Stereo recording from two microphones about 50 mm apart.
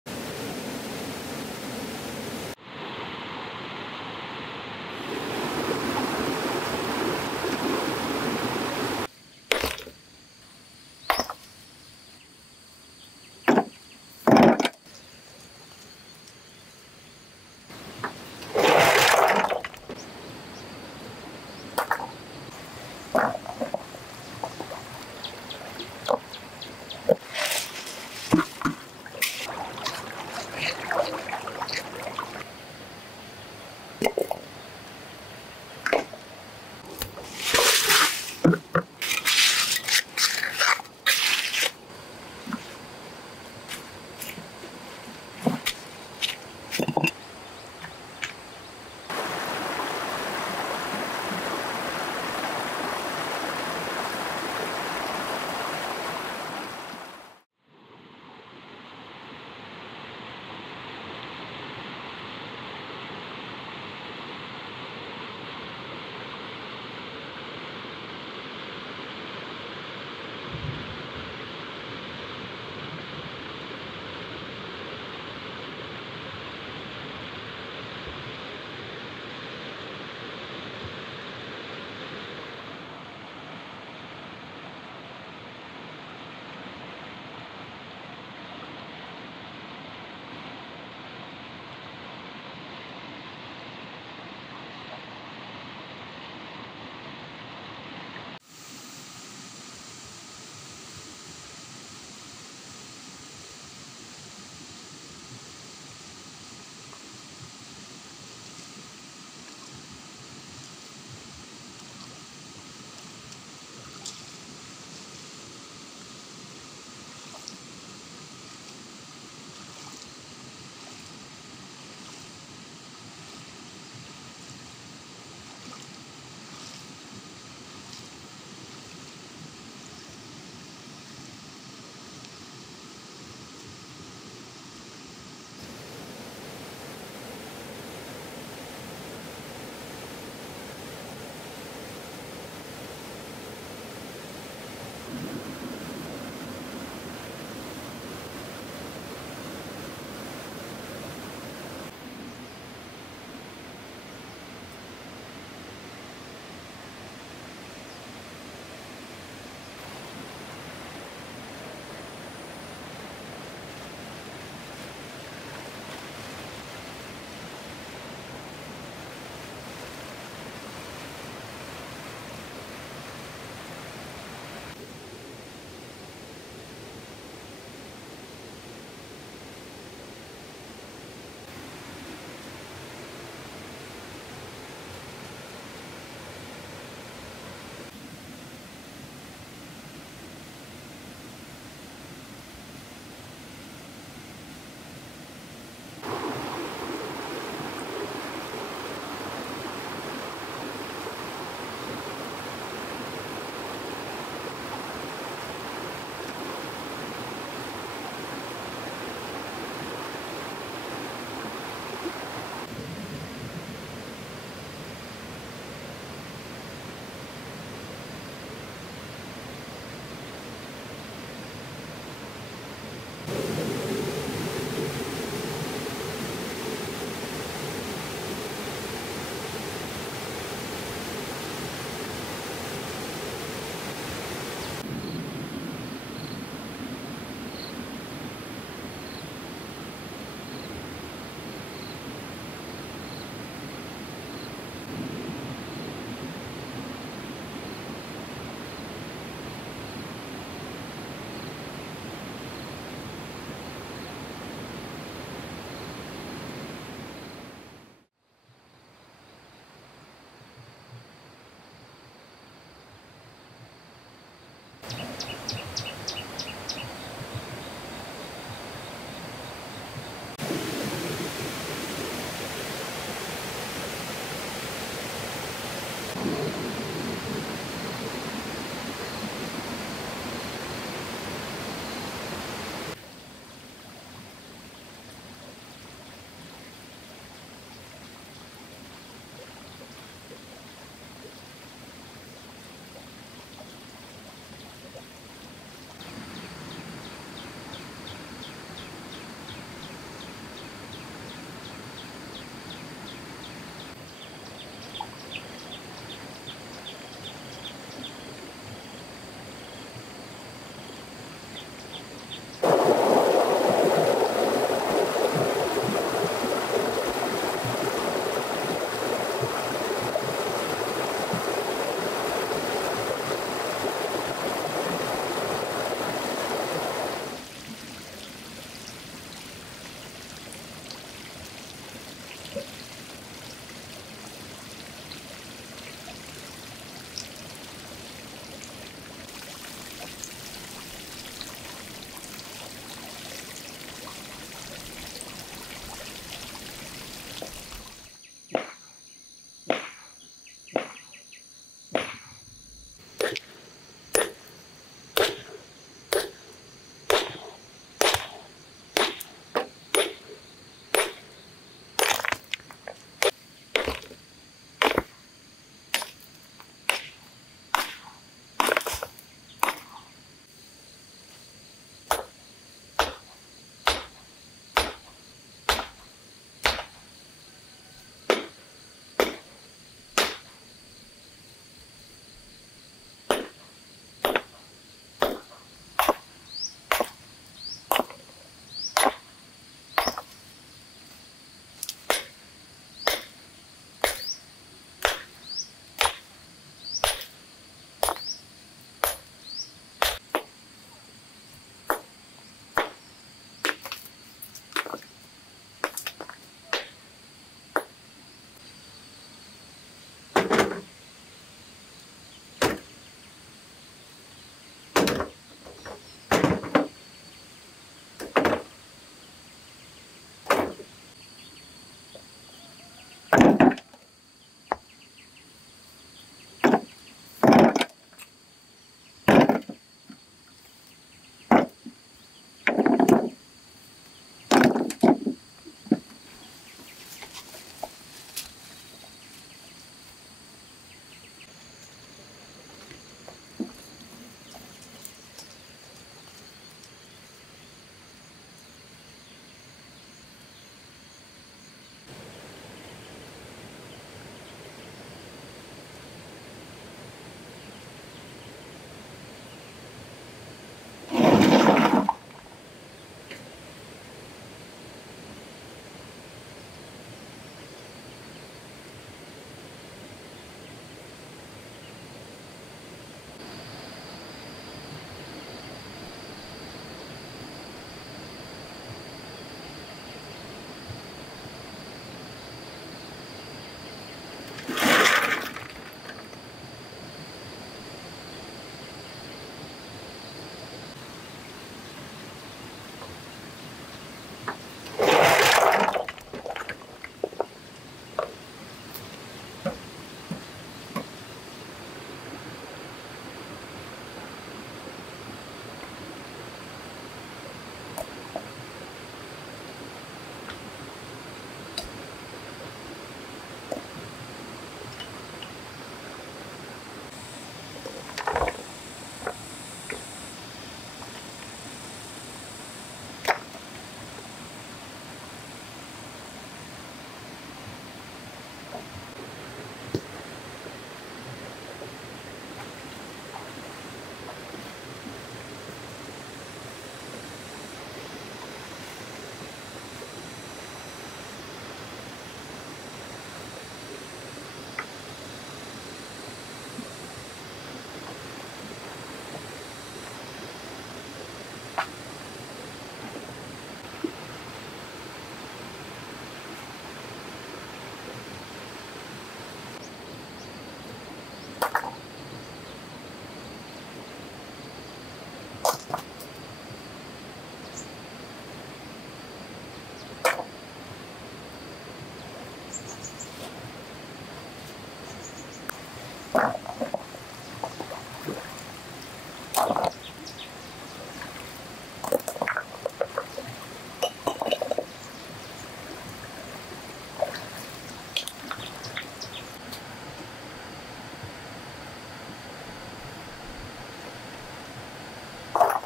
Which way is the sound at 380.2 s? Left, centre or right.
Centre.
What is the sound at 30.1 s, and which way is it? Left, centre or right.
Boat, centre.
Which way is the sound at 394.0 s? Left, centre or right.
Centre.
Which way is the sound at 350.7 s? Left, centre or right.
Left.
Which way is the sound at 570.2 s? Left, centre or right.
Centre.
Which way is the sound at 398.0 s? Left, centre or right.
Centre.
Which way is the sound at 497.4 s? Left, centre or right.
Centre.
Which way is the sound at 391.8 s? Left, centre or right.
Centre.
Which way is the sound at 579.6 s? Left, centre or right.
Centre.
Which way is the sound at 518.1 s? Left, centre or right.
Centre.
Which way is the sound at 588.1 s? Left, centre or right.
Centre.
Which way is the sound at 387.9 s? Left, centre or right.
Centre.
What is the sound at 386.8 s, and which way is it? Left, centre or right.
Chop, centre.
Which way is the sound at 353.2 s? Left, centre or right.
Centre.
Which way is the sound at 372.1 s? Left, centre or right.
Centre.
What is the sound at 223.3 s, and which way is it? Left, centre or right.
Pink noise, centre.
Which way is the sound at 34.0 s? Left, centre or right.
Centre.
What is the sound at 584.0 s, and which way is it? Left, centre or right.
Clink, centre.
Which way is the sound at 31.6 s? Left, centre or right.
Centre.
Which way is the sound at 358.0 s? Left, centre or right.
Centre.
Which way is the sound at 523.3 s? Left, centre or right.
Left.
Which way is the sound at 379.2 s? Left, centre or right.
Centre.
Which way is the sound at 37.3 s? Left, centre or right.
Centre.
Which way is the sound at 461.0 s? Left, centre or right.
Centre.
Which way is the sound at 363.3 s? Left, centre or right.
Centre.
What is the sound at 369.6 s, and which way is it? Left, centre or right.
Chop, centre.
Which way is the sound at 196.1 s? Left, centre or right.
Right.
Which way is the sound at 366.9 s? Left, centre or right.
Centre.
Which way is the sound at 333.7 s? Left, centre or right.
Centre.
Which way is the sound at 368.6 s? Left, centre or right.
Centre.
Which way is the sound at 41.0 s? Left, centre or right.
Centre.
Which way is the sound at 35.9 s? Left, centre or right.
Centre.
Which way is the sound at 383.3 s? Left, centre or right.
Centre.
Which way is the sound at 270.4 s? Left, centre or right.
Centre.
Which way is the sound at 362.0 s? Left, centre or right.
Centre.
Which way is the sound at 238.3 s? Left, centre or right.
Right.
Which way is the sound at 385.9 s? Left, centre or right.
Centre.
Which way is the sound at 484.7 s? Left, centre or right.
Centre.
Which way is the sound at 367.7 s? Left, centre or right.
Centre.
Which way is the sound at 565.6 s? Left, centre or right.
Centre.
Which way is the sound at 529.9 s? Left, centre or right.
Centre.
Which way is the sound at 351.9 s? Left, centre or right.
Left.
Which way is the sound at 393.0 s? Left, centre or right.
Left.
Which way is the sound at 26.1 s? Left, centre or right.
Centre.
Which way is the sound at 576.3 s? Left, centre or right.
Centre.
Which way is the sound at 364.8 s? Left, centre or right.
Centre.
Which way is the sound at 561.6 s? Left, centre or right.
Centre.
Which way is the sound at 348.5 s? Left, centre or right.
Left.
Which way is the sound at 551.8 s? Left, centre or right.
Centre.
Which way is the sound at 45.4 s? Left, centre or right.
Centre.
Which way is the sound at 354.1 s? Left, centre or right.
Centre.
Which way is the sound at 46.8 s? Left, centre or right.
Centre.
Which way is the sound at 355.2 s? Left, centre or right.
Centre.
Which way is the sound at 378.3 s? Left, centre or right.
Centre.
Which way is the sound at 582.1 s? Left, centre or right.
Centre.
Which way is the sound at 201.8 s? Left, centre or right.
Right.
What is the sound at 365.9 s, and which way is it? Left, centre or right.
Coin, centre.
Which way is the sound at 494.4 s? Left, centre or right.
Centre.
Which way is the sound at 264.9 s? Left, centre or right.
Centre.